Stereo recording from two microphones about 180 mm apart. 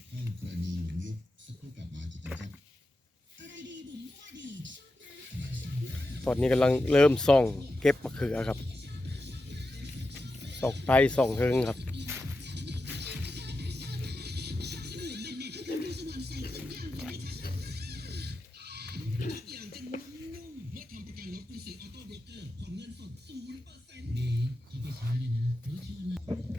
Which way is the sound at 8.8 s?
70° right (ahead or behind).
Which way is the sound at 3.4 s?
90° right.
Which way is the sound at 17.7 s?
65° right (ahead or behind).